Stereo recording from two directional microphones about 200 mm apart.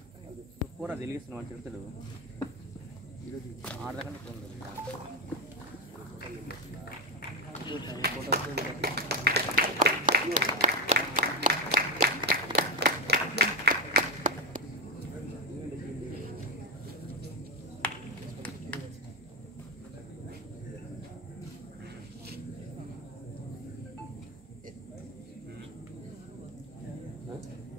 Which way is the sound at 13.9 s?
40° right (ahead or behind).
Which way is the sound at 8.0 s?
50° right (ahead or behind).